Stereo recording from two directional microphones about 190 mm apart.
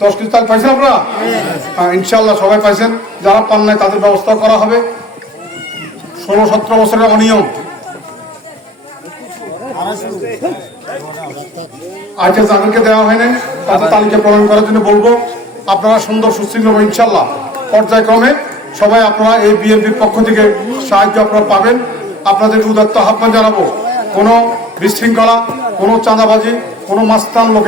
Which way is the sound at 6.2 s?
Centre (ahead or behind).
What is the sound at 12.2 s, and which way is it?
A man's voice, centre (ahead or behind).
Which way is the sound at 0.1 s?
5° right (ahead or behind).